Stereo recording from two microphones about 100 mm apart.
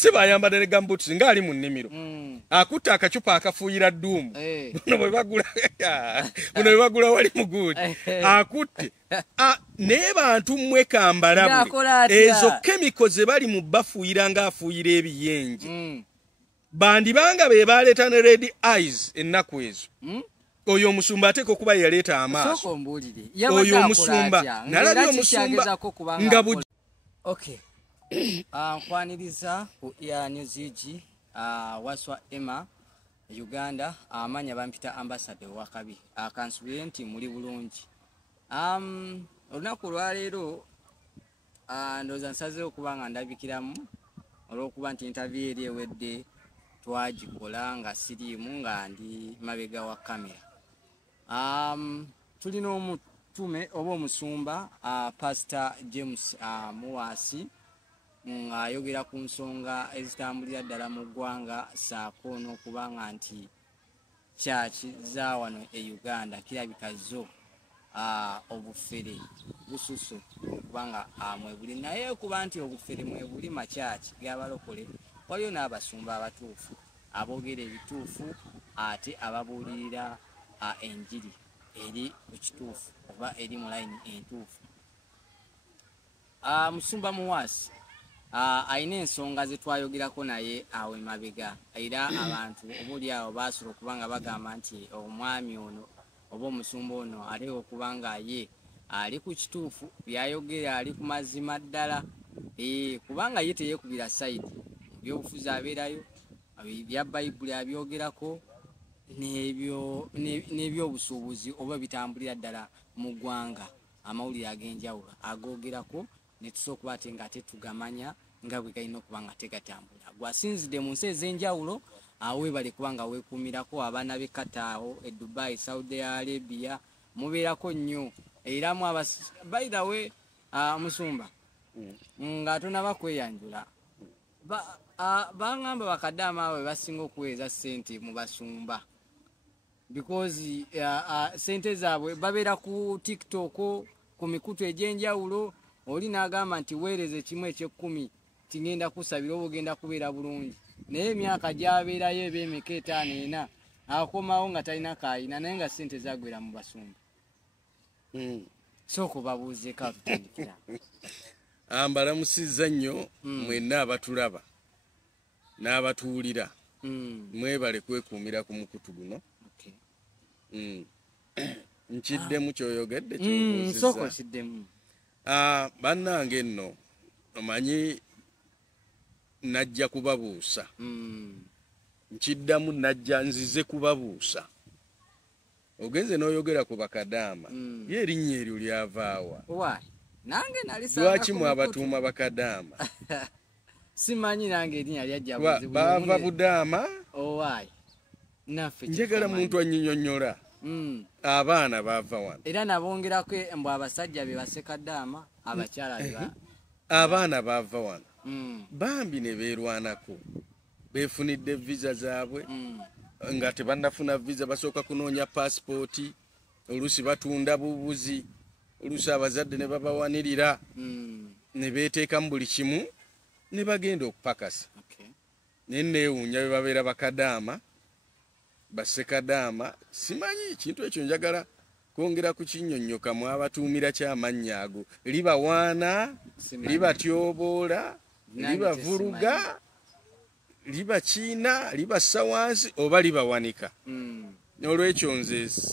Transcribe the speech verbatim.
siba ayambadde ne gamboots ngali mu nnimiro mm. akutta akacupa akafuuyira dduumu hey. buno bwe bagula buno bwe bagula wali mu guudi akutte a ne bantu mmwe kambala ezo kemiko ze bali mu bafuuyira nga afuuyira ebiyenje mm. bandi banga be baleeta ne red eyes ennaku ezo mm? oyo omusumba ateko kuba yaleeta amaaso oyo omusumba nalabye omusumba nga bu okay ah uh, kwaniriza ku ya Newsigi ah uh, waswa Emma Uganda amanya uh, bampita ambassador wa kabi akansubire nti muri bulungi um olunaku lwaleero ah uh, ndoza nsaze okubanga ndabikiramu olwokuba nti interview eri ewedde twagikola nga sirimu nga ndi mabega wa kamera um tulina omutume oba omusumba uh, Pastor James uh, Muwasi nga ayogera ku nsonga ezitambulira ddala mu ggwanga saako n'okubanga nti church za wano e Uganda kirabika zo uh, obufere bususu kubanga uh, mwebuli naye kuba nti obufere mwebuli machachi g'abalokole waliyo n'abasumba abatuufu aboogera ebituufu ate ababuulirira uh, enjiri eri ekituufu oba eri mu line entuufu uh, musumba Muwasi Uh, aina ensonga ze twayogerako naye awe mabega era abantu obuli awo basula kubanga bagamba nti omwami ono oba omusumba ono ali okubanga ye ali ku kituufu byayogera ali ku mazima ddala eh kubanga ye teyekubira side byobufuzi abeerayo bya Bible abyogerako nebyo nebyo obusuubuzi oba bitambulira ddala mu ggwanga amawulire ag'enjawulo agogerako netusokuba ate nga tetugamanya nga bwe galina okuba nga tegatambula gwasinzidde mu nsi ez'enjawulo awe bali kubanga weekuumirako abaana b'e Kataawo e Dubai Saudi Arabia mubeerako nnyo era mu abas by the way uh, musumba mm. nga tonaba kweyanjula ba uh, bangamba bakaddaama awe basinga okuweeza ssente mu basumba because uh, uh, sente zaabwe babeera ku TikTok ku mikutu egy'enjawulo oli n'agamba nti weereze kimu eky'ekkumi tingenda kusabira obugenda kubeera bulungi naye emyaka gy'abeerayo eby'emeka etaano ena akomawo nga talina kaayina naye nga ssente zagwera mu basumba mm. sooka babuuzeeko atutandikira mbalamusizza nnyo mm. mwenna abatulaba n'abatuwulira mm. mwebale kwekuumira ku mukutu guno okay. mm. nkiddemu kyoyogedde mm, sooka kiddemu Ah, uh, bannange nno omanyi najja kubabuusa mm. nkiddamu najja nzize kubabuusa ogenze n'oyogera ku bakadaama mm. ye erinnya eryo lyavaawa nange lwaki mwabatuuma bakadaama simanyi nange erinnya lyajja baava budaama njagala muntu annyinyonnyola Mm. abaana bava wano era nabongerako mbw abasajja be basekaddaama abakyala be abaana bava wano mm. bambi ne beerwanako beefunidde visa zaabwe mm. nga tebannafuna visa basooka kunoonya passporti oluusi batunda bubuzi oluusi abazadde ne babawanirira mm. ne beeteekamu buli kimu ne bagenda okupakasa okay. ne neewuunya be babeera bakadaama basekadaama simanyi kintu ekyo njagala kwongera ku kinnyonnyoka mu abatuumira kyamannya ago libawaana libatyoboola libavuruga libakiina libasawansi oba libawanika mm. olwekyo nze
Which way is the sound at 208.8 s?
10° right (ahead or behind).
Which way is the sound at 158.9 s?
15° left (ahead or behind).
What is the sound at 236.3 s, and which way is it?
Speech, 15° left (ahead or behind).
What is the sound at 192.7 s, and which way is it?
Speech, 15° left (ahead or behind).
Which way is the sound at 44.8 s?
15° left (ahead or behind).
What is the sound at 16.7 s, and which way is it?
A man's voice, 10° right (ahead or behind).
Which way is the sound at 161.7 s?
15° right (ahead or behind).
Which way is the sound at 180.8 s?
15° left (ahead or behind).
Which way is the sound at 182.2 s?
10° right (ahead or behind).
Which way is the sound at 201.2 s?
10° right (ahead or behind).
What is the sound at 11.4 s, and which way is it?
Speech, 15° left (ahead or behind).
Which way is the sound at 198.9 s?
15° right (ahead or behind).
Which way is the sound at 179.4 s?
10° right (ahead or behind).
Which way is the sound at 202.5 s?
15° left (ahead or behind).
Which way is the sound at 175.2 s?
15° right (ahead or behind).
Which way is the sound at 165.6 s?
15° right (ahead or behind).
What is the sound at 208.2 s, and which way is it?
Speech, 10° left (ahead or behind).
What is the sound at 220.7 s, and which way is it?
Speech, 15° left (ahead or behind).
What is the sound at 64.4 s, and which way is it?
Speech, 15° left (ahead or behind).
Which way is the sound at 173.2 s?
20° left (ahead or behind).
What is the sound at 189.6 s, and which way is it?
Speech, 15° left (ahead or behind).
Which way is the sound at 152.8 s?
10° right (ahead or behind).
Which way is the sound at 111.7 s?
20° left (ahead or behind).